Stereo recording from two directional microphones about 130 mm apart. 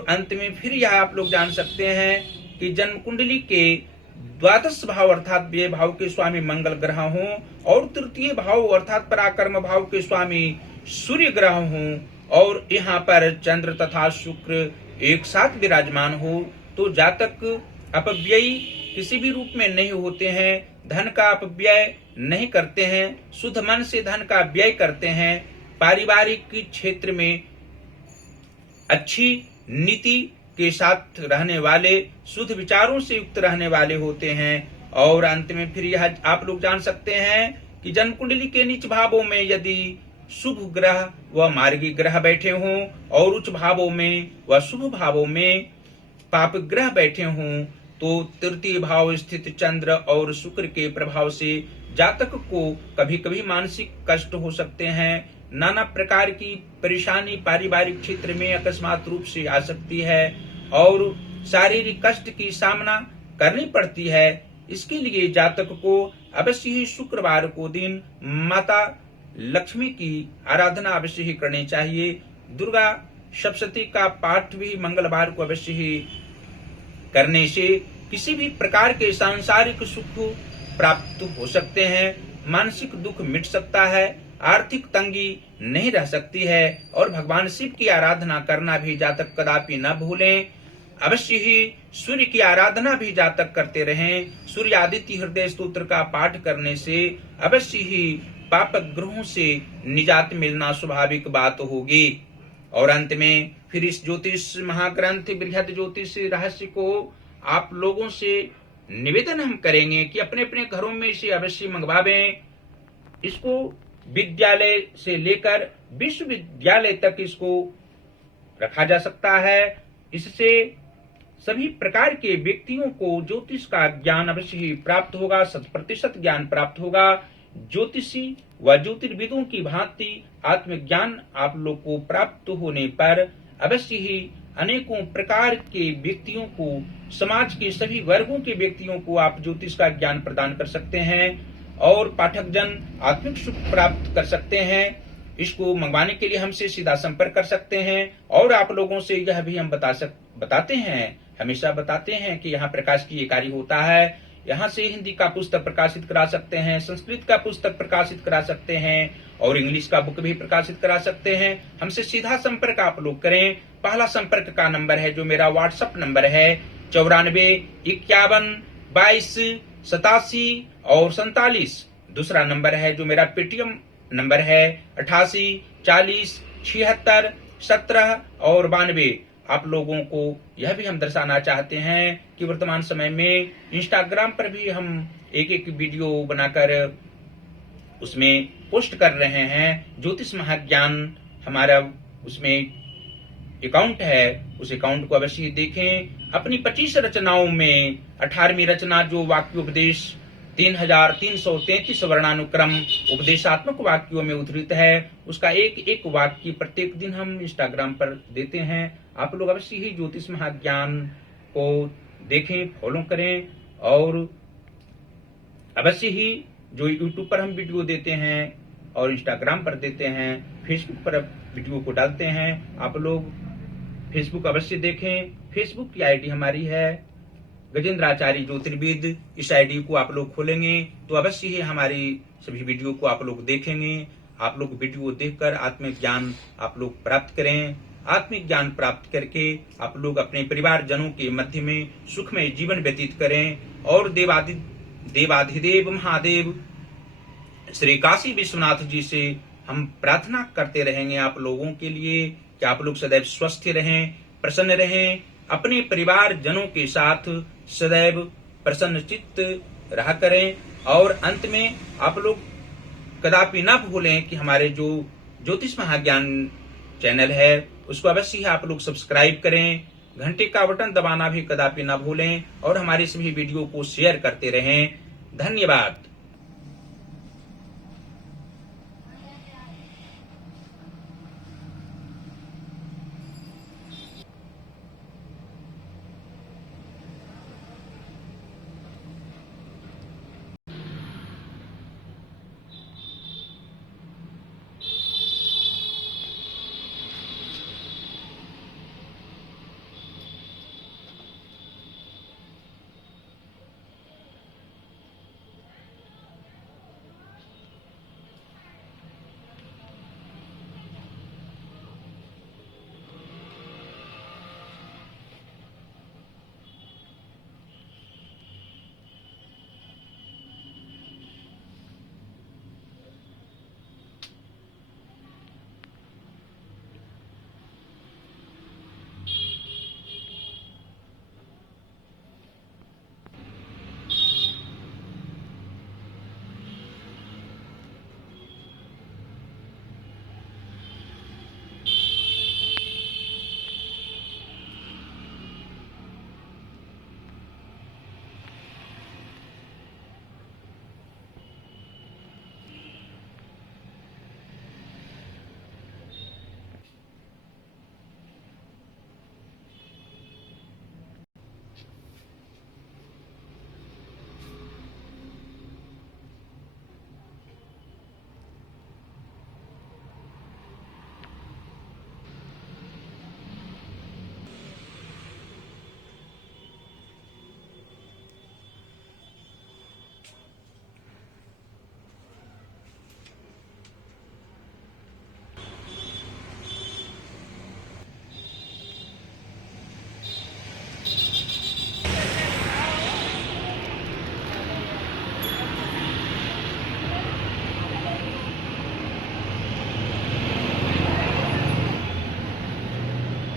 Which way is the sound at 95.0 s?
25° left (ahead or behind).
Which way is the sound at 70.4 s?
25° left (ahead or behind).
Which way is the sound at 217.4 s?
25° left (ahead or behind).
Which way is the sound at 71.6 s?
25° left (ahead or behind).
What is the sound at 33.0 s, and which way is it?
Speech, 25° left (ahead or behind).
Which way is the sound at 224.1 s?
20° left (ahead or behind).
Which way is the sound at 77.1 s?
25° left (ahead or behind).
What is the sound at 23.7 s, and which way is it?
Speech, 25° left (ahead or behind).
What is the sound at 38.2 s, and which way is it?
Speech, 30° left (ahead or behind).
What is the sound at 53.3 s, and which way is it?
Speech, 25° left (ahead or behind).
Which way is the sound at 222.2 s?
25° left (ahead or behind).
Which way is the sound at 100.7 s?
25° left (ahead or behind).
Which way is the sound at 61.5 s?
25° left (ahead or behind).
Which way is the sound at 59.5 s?
25° left (ahead or behind).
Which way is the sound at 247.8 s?
20° left (ahead or behind).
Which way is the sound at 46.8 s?
25° left (ahead or behind).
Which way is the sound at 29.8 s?
25° left (ahead or behind).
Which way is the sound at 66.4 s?
30° left (ahead or behind).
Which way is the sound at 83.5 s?
20° left (ahead or behind).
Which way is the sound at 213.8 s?
30° left (ahead or behind).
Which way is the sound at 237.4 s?
25° left (ahead or behind).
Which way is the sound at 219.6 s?
25° left (ahead or behind).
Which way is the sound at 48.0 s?
25° left (ahead or behind).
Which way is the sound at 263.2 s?
20° left (ahead or behind).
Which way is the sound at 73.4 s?
25° left (ahead or behind).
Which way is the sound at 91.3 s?
30° left (ahead or behind).